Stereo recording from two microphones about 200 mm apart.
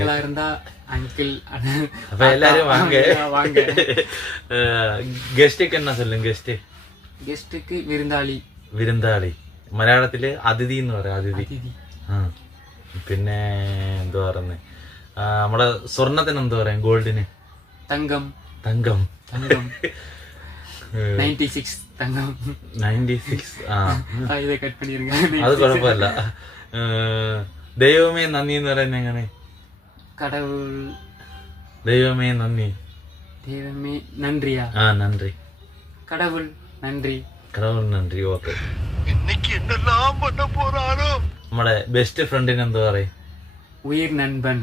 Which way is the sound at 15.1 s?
5° left (ahead or behind).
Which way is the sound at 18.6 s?
5° left (ahead or behind).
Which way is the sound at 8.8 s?
5° left (ahead or behind).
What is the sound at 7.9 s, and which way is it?
Speech, 15° right (ahead or behind).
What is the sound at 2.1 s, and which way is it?
Speech, 5° left (ahead or behind).